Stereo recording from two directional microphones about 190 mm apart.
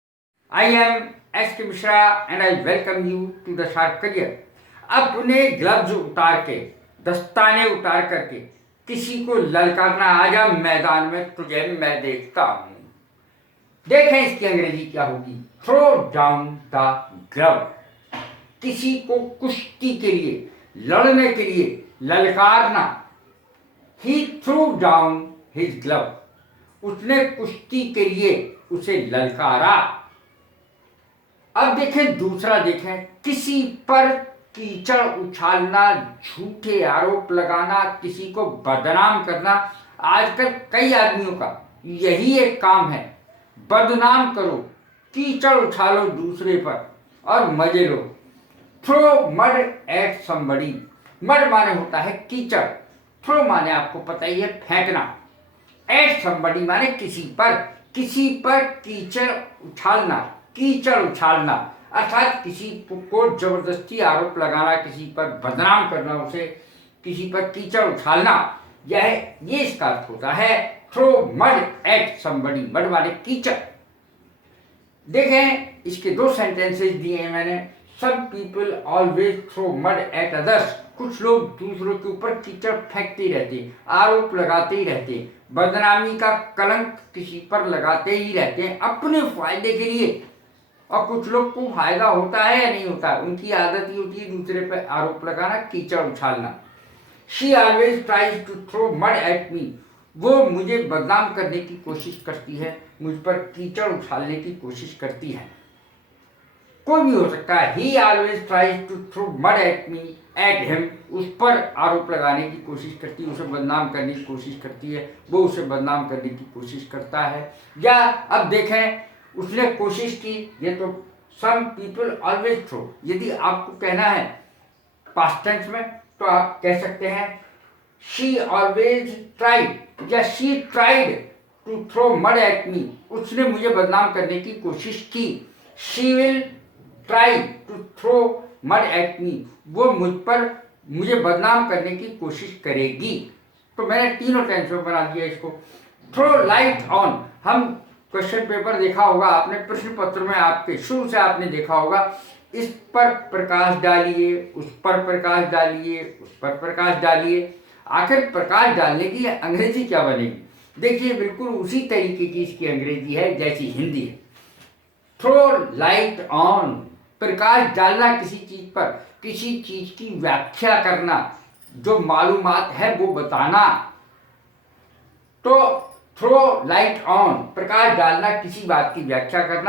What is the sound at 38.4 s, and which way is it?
Speech, 20° left (ahead or behind).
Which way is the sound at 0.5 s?
15° left (ahead or behind).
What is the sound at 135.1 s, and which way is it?
A man's voice, 20° left (ahead or behind).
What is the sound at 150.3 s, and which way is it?
Speech, 15° left (ahead or behind).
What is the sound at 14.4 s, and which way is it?
A man's voice, 15° left (ahead or behind).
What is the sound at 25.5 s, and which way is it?
Speech, 20° left (ahead or behind).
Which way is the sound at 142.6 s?
15° left (ahead or behind).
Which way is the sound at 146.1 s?
15° left (ahead or behind).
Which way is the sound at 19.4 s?
20° left (ahead or behind).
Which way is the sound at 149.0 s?
20° left (ahead or behind).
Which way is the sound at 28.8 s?
20° left (ahead or behind).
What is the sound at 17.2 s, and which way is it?
Speech, 20° left (ahead or behind).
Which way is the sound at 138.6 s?
15° left (ahead or behind).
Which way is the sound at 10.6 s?
15° left (ahead or behind).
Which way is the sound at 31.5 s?
20° left (ahead or behind).